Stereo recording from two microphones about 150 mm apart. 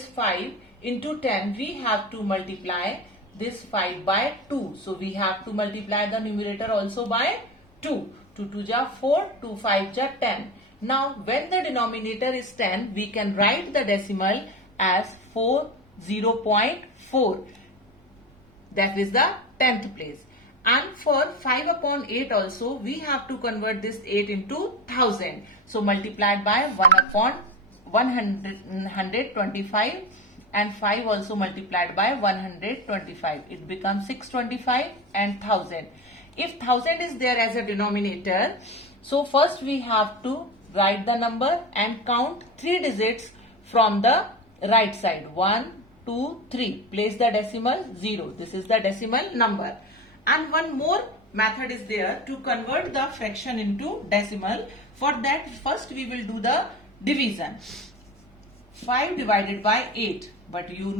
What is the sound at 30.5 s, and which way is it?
A woman's voice, 60° left (ahead or behind).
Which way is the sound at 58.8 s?
45° left (ahead or behind).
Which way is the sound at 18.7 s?
70° left (ahead or behind).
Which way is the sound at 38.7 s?
35° left (ahead or behind).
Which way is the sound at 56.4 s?
55° left (ahead or behind).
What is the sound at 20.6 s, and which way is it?
A woman's voice, 70° left (ahead or behind).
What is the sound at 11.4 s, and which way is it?
A woman's voice, 45° left (ahead or behind).